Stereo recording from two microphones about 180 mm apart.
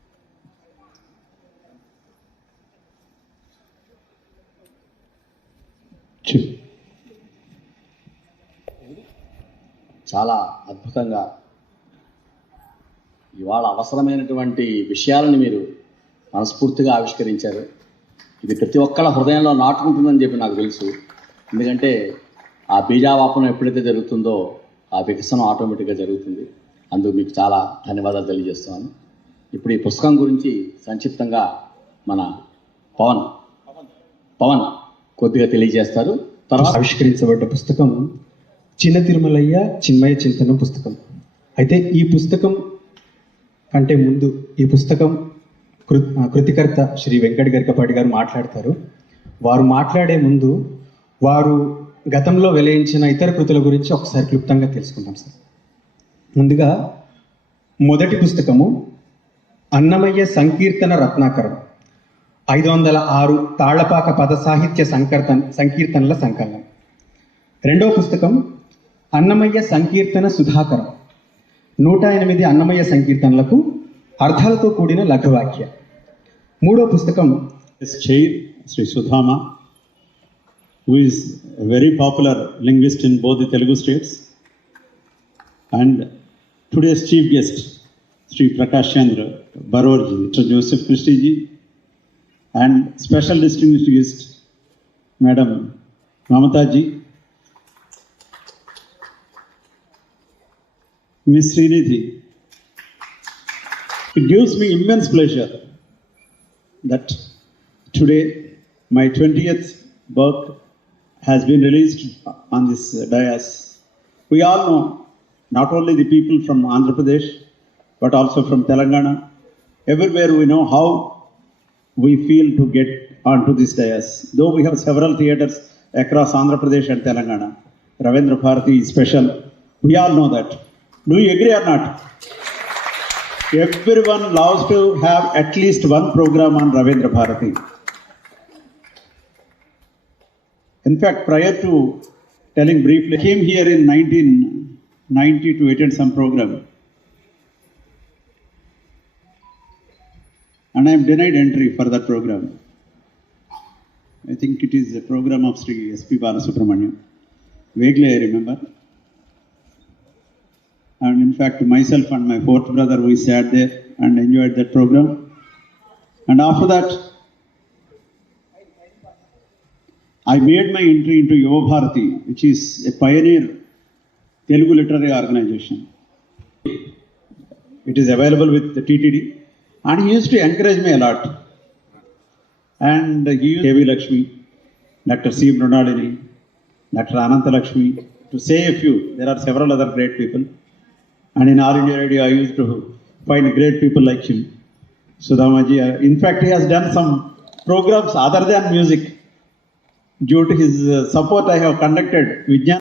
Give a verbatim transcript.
చాలా అద్భుతంగా ఇవాళ అవసరమైనటువంటి విషయాలను మీరు మనస్ఫూర్తిగా ఆవిష్కరించారు. ఇది ప్రతి ఒక్కళ్ళ హృదయంలో నాటుకుంటుందని చెప్పి నాకు తెలుసు. ఎందుకంటే ఆ బీజావాపనం ఎప్పుడైతే జరుగుతుందో ఆ వికసనం ఆటోమేటిక్గా జరుగుతుంది. అందుకు మీకు చాలా ధన్యవాదాలు తెలియజేస్తున్నాను. ఇప్పుడు ఈ పుస్తకం గురించి సంక్షిప్తంగా మన పవన్ పవన్ కొద్దిగా తెలియజేస్తారు. తర్వాత ఆవిష్కరించబడ్డ పుస్తకం చిన్న తిరుమలయ్య చిన్మయ చింతనం పుస్తకం. అయితే ఈ పుస్తకం కంటే ముందు ఈ పుస్తకం కృ కృతికర్త శ్రీ వెంకట గరికపాటి గారు మాట్లాడతారు. వారు మాట్లాడే ముందు వారు గతంలో వెలయించిన ఇతర కృతుల గురించి ఒకసారి క్లుప్తంగా తెలుసుకుందాం సార్. ముందుగా మొదటి పుస్తకము అన్నమయ్య సంకీర్తన రత్నాకరం, ఐదు వందల ఆరు తాళ్లపాక పద సాహిత్య సంకర్తన సంకీర్తనల సంకలనం. రెండవ పుస్తకం అన్నమయ్య సంకీర్తన సుధాకరం, నూట ఎనిమిది అన్నమయ్య సంకీర్తనలకు అర్థాలతో కూడిన లఘువాక్య. మూడో పుస్తకం chair Shri Sudama, who is a very popular linguist in both the Telugu states, and today's chief guest Sri Prakash Chandra Barorji, Mister Joseph Christie ji, and special distinguished guest Madam Mamata ji, Miss Srinidhi. It gives me immense pleasure that today my twentieth book has been released on this dais. We all know not only the people from Andhra Pradesh but also from Telangana. Everywhere we know how we feel to get onto this dais. Though we have several theatres across Andhra Pradesh and Telangana, Ravindra Bharati is special. We all know that. Do you agree or not? Everyone loves to have at least one program on Ravindra Bharati. In fact, prior to telling briefly, I came here in nineteen ninety to attend some program, and I am denied entry for that program. I think it is a program of Sri S P Balasubramaniam. Vaguely I remember. And in fact, myself and my fourth brother, we sat there and enjoyed that program. And after that, I made my entry into Yuva Bharati, which is a pioneer Telugu literary organization. It is available with the T T D. And he used to encourage me a lot. And he used K V Lakshmi, Doctor C. Mrunalini, Doctor Ananta Lakshmi, to say a few. There are several other great people. And in All India Radio, I used to find great people like him. Sudhamaji, in fact, he has done some programs other than music. Due to his support, I have conducted Vijnana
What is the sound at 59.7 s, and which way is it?
Speech, 45° left (ahead or behind).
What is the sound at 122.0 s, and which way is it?
A man's voice, 35° left (ahead or behind).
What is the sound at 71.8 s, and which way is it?
A man's voice, 25° left (ahead or behind).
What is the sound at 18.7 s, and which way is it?
A man's voice, 35° left (ahead or behind).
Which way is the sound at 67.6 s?
30° left (ahead or behind).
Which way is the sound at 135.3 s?
35° left (ahead or behind).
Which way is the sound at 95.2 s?
30° left (ahead or behind).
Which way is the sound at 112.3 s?
35° left (ahead or behind).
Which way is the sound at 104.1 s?
35° left (ahead or behind).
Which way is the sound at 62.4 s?
45° left (ahead or behind).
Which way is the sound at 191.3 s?
35° left (ahead or behind).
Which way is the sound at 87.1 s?
25° left (ahead or behind).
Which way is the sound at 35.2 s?
35° left (ahead or behind).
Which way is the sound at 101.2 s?
20° left (ahead or behind).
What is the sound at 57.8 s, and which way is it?
Speech, 45° left (ahead or behind).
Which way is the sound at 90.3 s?
25° left (ahead or behind).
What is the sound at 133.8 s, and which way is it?
A man's voice, 35° left (ahead or behind).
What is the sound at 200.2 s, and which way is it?
A man's voice, 35° left (ahead or behind).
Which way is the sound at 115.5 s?
35° left (ahead or behind).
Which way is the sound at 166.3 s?
35° left (ahead or behind).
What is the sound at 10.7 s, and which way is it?
A man's voice, 35° left (ahead or behind).